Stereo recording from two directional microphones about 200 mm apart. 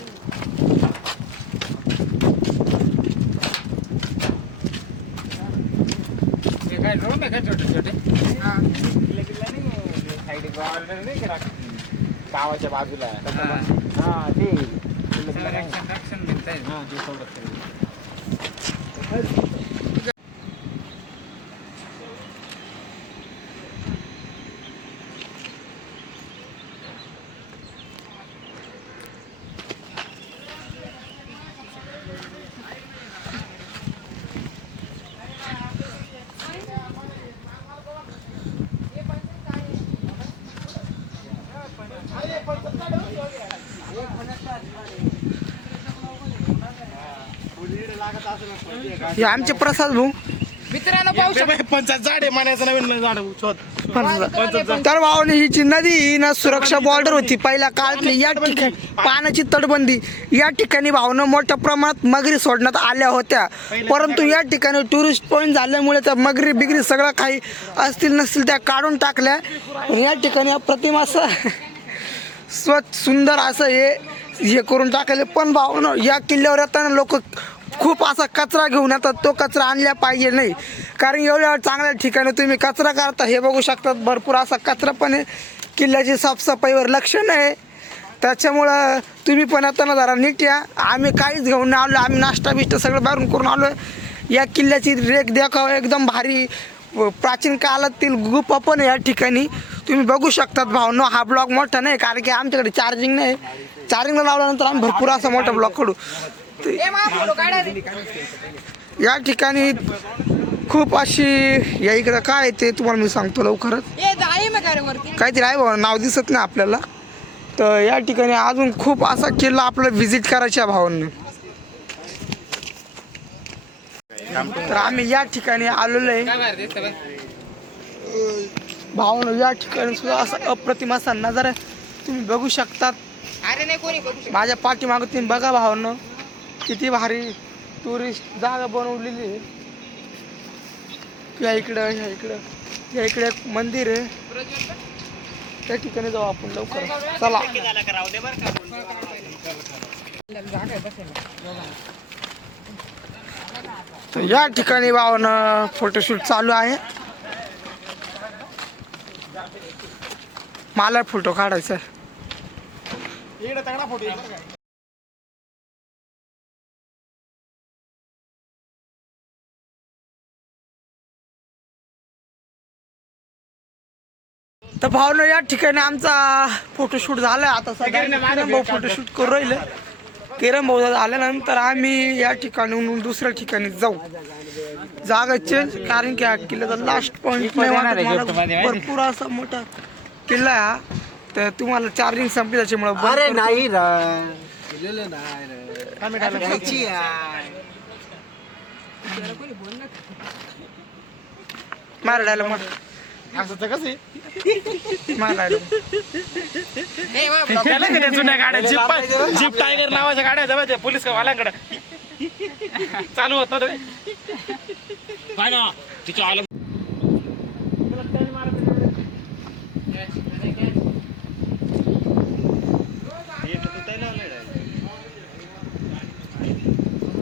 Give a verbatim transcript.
छोटे छोटे साईड गावाच्या बाजूला हा ते रक्षण भेटत हा ते सोबत आमचे प्रसाद भाऊ मित्रांनो पाहू शकता पंचायत झाड आहे म्हणायचं नवीन झाड तर भाऊने ही जी नदी ही ना सुरक्षा बॉर्डर होती पहिल्या काळातली या ठिकाणी पाण्याची तटबंदी या ठिकाणी भावना मोठ्या प्रमाणात मगरी सोडण्यात आल्या होत्या परंतु या ठिकाणी टुरिस्ट पॉईंट झाल्यामुळे त्या मगरी बिगरी सगळं काही असतील नसतील त्या काढून टाकल्या या ठिकाणी प्रतिमा असं स्वच्छ सुंदर असं हे हे करून टाकले पण भावना या किल्ल्यावर येताना लोक खूप असा कचरा घेऊन येतात तो कचरा आणला पाहिजे नाही कारण एवढ्या चांगल्या ठिकाणी तुम्ही कचरा करता हे बघू शकतात भरपूर असा कचरा पण आहे किल्ल्याची साफसफाईवर लक्ष नाही त्याच्यामुळं तुम्ही पण येताना जरा नीट या आम्ही काहीच घेऊन नाही आलो आम्ही नाश्ता बिष्टा सगळं बाहेरून करून आलो या किल्ल्याची रेख देखाव एकदम भारी प्राचीन काळातील गुफा पण या ठिकाणी तुम्ही बघू शकतात भावनो हा ब्लॉग मोठा नाही कारण की आमच्याकडे चार्जिंग नाही चार्जिंगला लावल्यानंतर आम्ही भरपूर असा मोठा ब्लॉग काढू या ठिकाणी खूप अशी या इकडं काय ते तुम्हाला मी सांगतो लवकरच काहीतरी आहे भाऊ नाव दिसत नाही आपल्याला तर या ठिकाणी अजून खूप असा किल्ला आपल्याला व्हिजिट करायच्या भावांनी तर आम्ही या ठिकाणी आलेलो आहे भावनो या ठिकाणी सुद्धा असा अप्रतिम असा नजारा तुम्ही बघू शकतात माझ्या पाठीमागे तुम्ही बघा भावनो किती भारी टुरिस्ट जागा बनवलेली आहे या इकडं ह्या इकडं या इकडे एक मंदिर आहे त्या ठिकाणी जाऊ आपण लवकर चला तर या ठिकाणी भावना फोटोशूट चालू आहे मला फोटो काढायचा तर भावना या ठिकाणी आमचा फोटोशूट झालाय आता सध्या किरण भाऊ फोटोशूट करू राहिले किरण भाऊ झाल्यानंतर आम्ही या ठिकाणी दुसऱ्या ठिकाणी जाऊ जागा चेंज कारण की हा किल्ल्याचा लास्ट पॉईंट भरपूर असा मोठा किल्ला हा तर तुम्हाला चार्जिंग संपली त्याच्यामुळे नाही मार डायलॉग मग असं तर कसं जुन्या गाड्या जीप जीप टायगर नावाच्या गाड्या जवळ पोलीस वाल्यांकडे चालू होत नव्हतं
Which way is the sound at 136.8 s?
5° right (ahead or behind).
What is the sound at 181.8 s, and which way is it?
Speech, 5° right (ahead or behind).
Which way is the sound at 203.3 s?
25° left (ahead or behind).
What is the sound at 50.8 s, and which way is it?
A man's voice, 35° left (ahead or behind).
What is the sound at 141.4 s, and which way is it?
Speech, centre (ahead or behind).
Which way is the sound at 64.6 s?
25° left (ahead or behind).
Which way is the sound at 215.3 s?
35° left (ahead or behind).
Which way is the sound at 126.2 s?
55° left (ahead or behind).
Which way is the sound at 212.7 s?
20° left (ahead or behind).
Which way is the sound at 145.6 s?
Centre (ahead or behind).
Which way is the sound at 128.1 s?
40° right (ahead or behind).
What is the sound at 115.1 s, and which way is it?
Speech, centre (ahead or behind).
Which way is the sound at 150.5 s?
40° left (ahead or behind).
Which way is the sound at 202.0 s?
5° right (ahead or behind).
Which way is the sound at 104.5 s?
25° left (ahead or behind).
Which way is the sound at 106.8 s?
15° right (ahead or behind).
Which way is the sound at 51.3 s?
55° left (ahead or behind).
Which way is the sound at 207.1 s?
35° left (ahead or behind).